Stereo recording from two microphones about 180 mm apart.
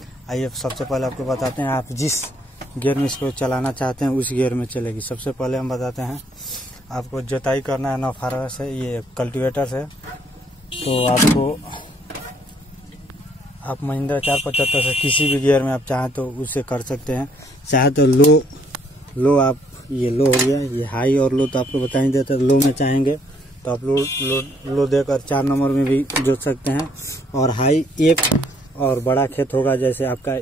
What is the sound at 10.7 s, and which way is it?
Speech, 30° left (ahead or behind).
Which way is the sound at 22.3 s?
45° left (ahead or behind).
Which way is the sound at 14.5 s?
35° left (ahead or behind).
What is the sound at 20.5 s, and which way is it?
Speech, 15° left (ahead or behind).